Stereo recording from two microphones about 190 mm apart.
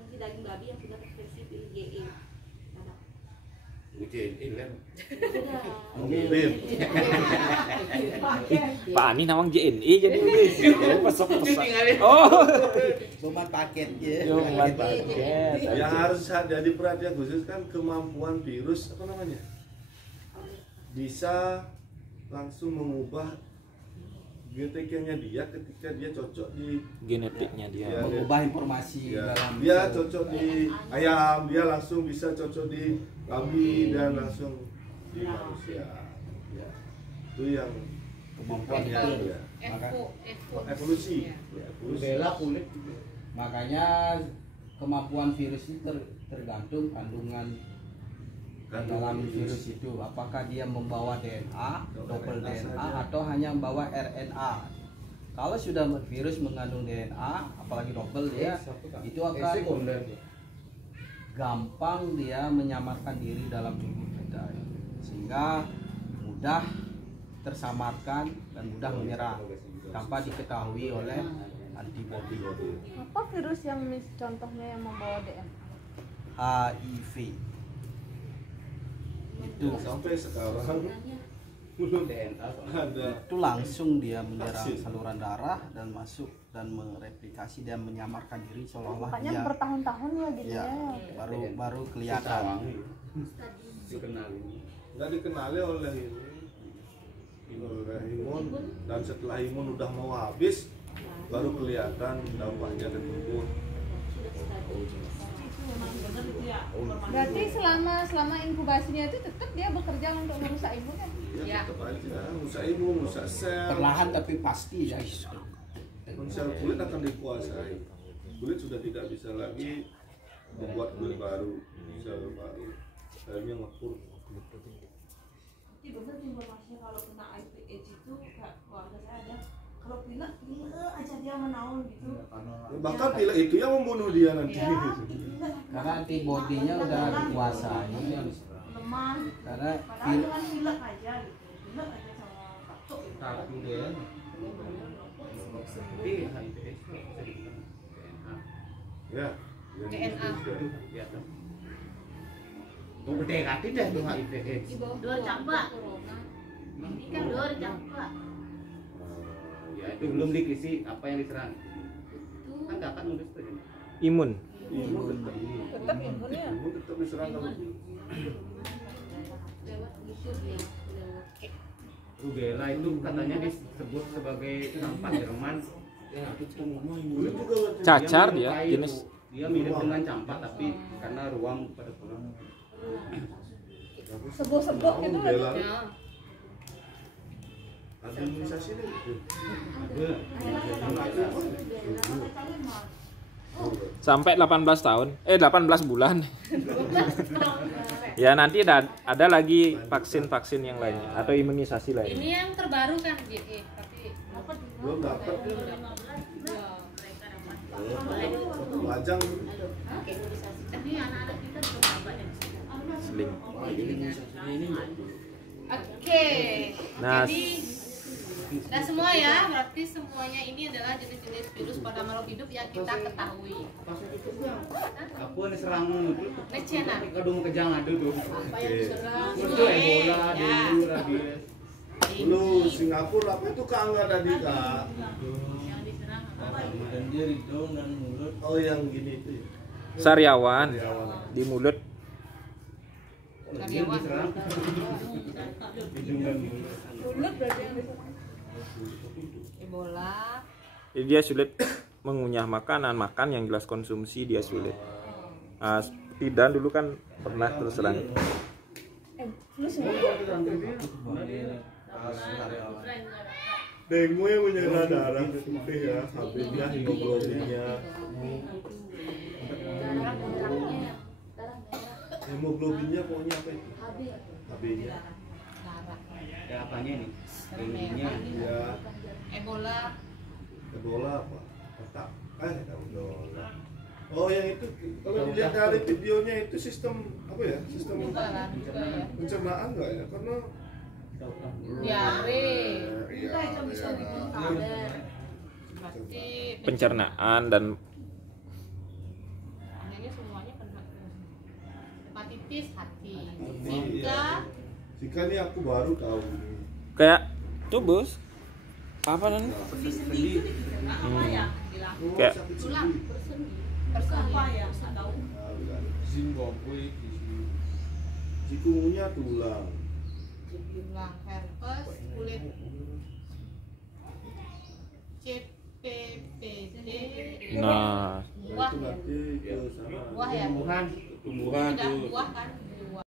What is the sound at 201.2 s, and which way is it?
Speech, 10° right (ahead or behind).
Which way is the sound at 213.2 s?
Centre (ahead or behind).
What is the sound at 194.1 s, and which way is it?
Speech, 30° left (ahead or behind).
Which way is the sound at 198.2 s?
10° right (ahead or behind).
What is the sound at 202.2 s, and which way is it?
A woman's voice, 55° right (ahead or behind).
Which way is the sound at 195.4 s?
20° left (ahead or behind).